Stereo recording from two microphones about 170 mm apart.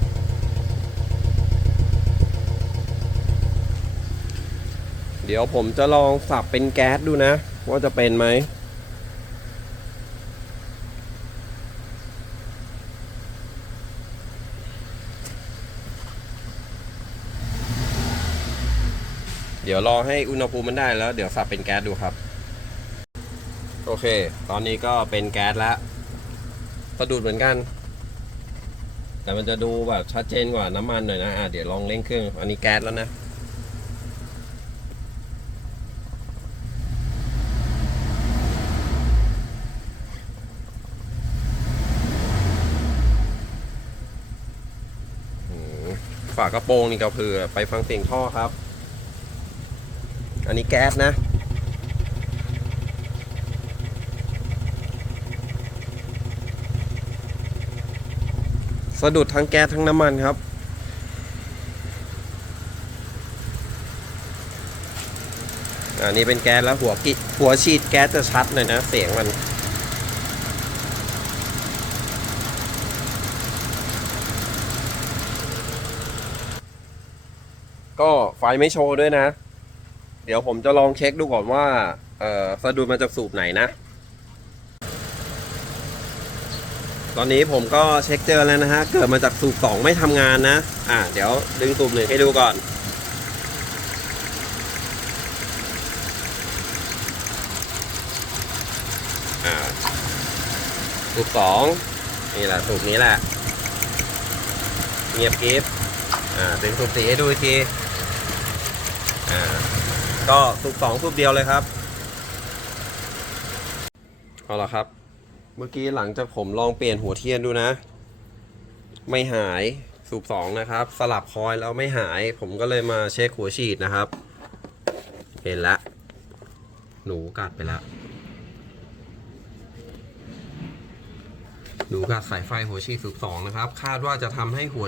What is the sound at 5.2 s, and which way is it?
Speech, centre (ahead or behind).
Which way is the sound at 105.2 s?
15° right (ahead or behind).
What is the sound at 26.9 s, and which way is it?
A man's voice, 15° left (ahead or behind).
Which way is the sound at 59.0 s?
Centre (ahead or behind).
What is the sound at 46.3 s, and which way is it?
Speech, centre (ahead or behind).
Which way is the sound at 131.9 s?
20° right (ahead or behind).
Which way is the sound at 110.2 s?
15° right (ahead or behind).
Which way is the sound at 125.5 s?
5° right (ahead or behind).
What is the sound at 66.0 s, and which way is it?
Speech, 15° right (ahead or behind).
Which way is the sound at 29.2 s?
30° left (ahead or behind).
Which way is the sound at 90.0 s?
5° right (ahead or behind).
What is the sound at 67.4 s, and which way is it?
Speech, 5° right (ahead or behind).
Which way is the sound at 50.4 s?
10° left (ahead or behind).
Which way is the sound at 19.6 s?
5° left (ahead or behind).